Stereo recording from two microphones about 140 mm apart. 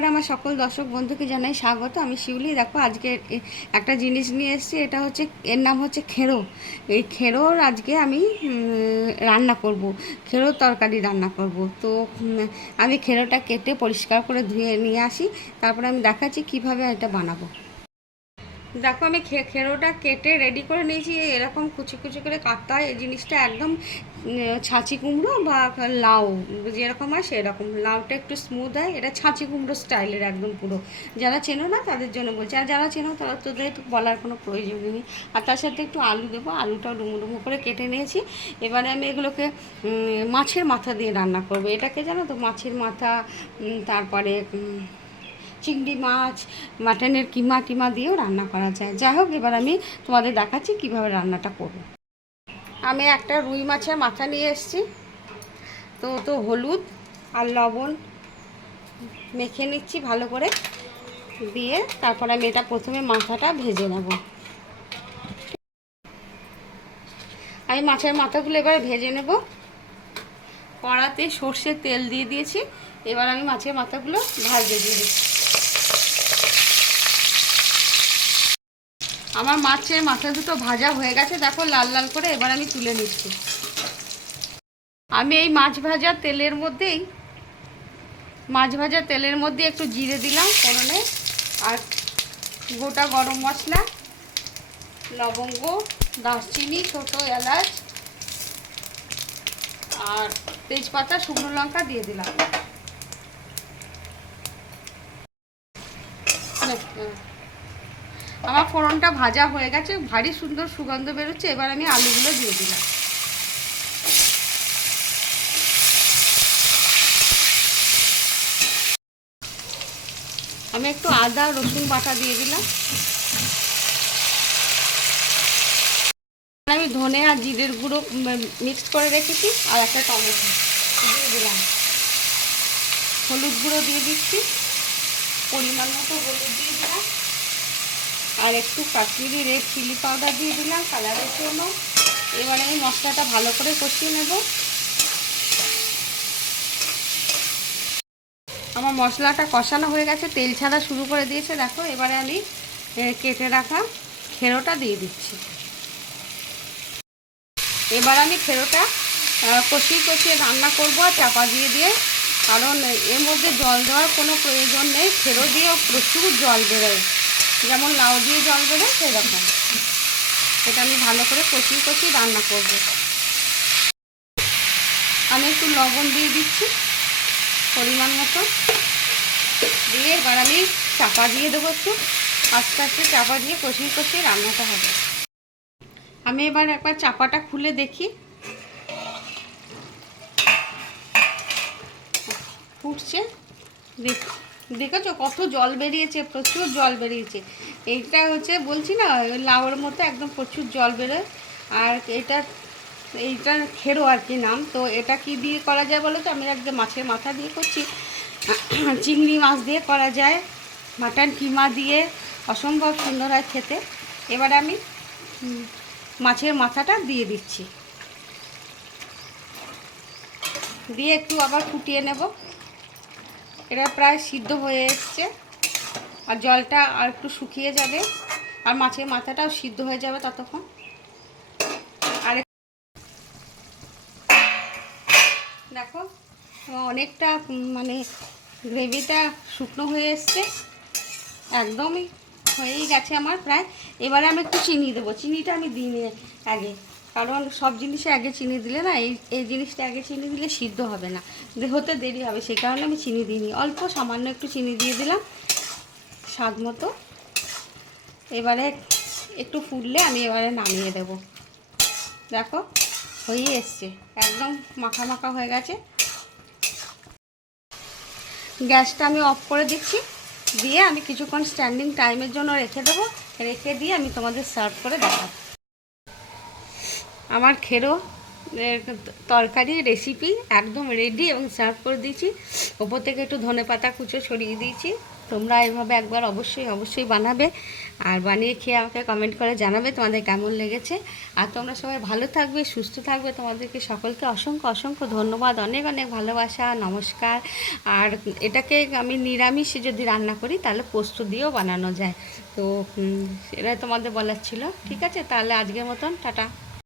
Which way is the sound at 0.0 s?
90° left.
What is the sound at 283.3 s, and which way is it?
Speech, 75° left (ahead or behind).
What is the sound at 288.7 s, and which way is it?
Speech, 45° left (ahead or behind).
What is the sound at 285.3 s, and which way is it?
Speech, 60° left (ahead or behind).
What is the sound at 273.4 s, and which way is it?
Speech, 50° left (ahead or behind).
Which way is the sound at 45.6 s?
50° left (ahead or behind).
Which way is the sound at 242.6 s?
55° left (ahead or behind).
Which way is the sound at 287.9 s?
90° left.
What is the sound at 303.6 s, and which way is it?
Speech, 55° left (ahead or behind).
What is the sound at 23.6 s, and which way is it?
A woman's voice, 70° left (ahead or behind).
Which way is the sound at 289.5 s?
70° left (ahead or behind).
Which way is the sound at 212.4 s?
50° left (ahead or behind).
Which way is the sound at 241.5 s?
40° left (ahead or behind).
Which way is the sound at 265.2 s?
45° left (ahead or behind).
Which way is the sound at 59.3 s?
45° left (ahead or behind).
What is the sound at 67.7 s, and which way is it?
A woman's voice, 70° left (ahead or behind).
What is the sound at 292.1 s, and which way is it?
A woman's voice, 85° left.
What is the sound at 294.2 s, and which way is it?
Speech, 55° left (ahead or behind).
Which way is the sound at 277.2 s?
90° left.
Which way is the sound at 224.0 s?
60° left (ahead or behind).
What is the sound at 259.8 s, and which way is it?
Speech, 55° left (ahead or behind).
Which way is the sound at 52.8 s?
25° left (ahead or behind).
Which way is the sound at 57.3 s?
50° left (ahead or behind).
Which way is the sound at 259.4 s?
55° left (ahead or behind).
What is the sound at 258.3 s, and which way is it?
Speech, 45° left (ahead or behind).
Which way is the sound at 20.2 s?
90° left.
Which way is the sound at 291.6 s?
45° left (ahead or behind).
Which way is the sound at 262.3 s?
50° left (ahead or behind).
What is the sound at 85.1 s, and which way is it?
A woman's voice, 5° left (ahead or behind).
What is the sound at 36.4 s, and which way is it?
A woman's voice, 45° left (ahead or behind).